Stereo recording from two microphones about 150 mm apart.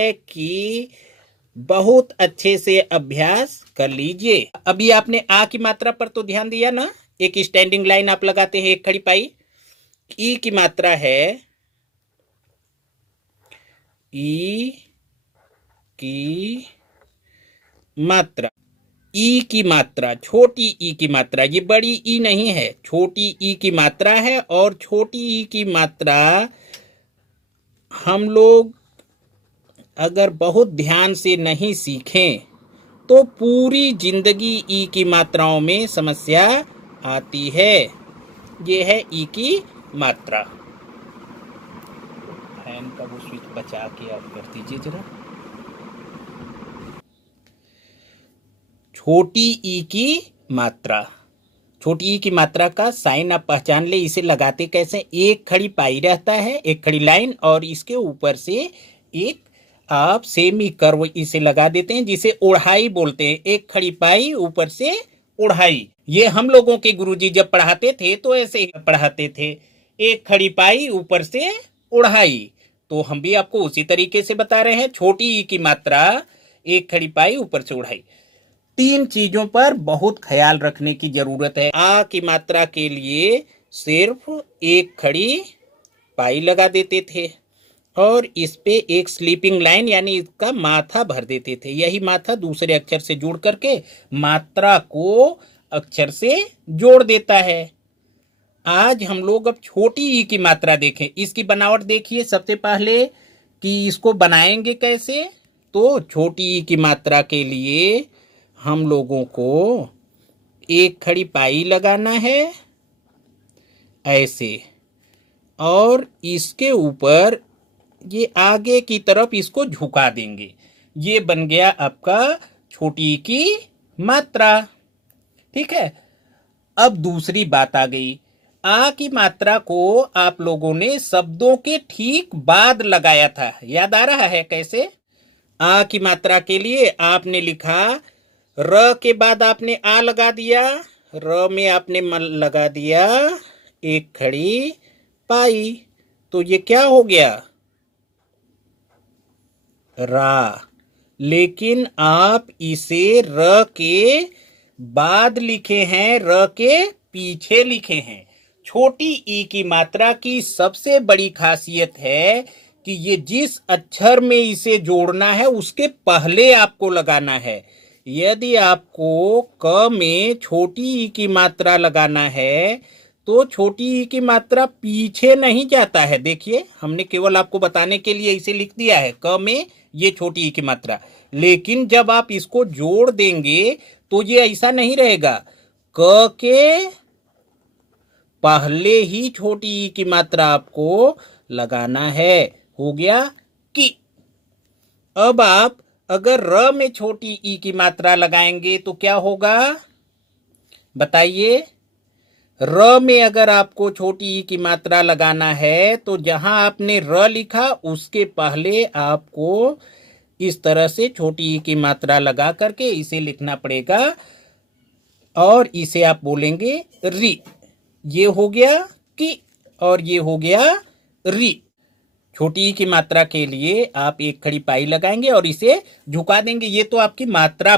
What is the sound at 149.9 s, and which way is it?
Speech, 40° right (ahead or behind).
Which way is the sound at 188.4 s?
35° right (ahead or behind).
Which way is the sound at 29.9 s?
45° right (ahead or behind).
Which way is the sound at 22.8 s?
45° right (ahead or behind).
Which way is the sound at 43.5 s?
50° right (ahead or behind).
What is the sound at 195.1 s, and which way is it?
Speech, 40° right (ahead or behind).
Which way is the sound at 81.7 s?
50° right (ahead or behind).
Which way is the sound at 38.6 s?
45° right (ahead or behind).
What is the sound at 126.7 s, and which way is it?
A man's voice, 25° right (ahead or behind).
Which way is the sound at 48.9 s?
40° right (ahead or behind).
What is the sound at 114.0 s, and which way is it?
Speech, 35° right (ahead or behind).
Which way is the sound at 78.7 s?
25° right (ahead or behind).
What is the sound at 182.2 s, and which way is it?
Speech, 40° right (ahead or behind).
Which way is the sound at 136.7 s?
45° right (ahead or behind).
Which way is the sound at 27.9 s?
45° right (ahead or behind).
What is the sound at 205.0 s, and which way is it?
Speech, 35° right (ahead or behind).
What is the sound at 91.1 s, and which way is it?
Speech, 45° right (ahead or behind).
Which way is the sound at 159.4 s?
50° right (ahead or behind).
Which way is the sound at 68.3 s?
40° right (ahead or behind).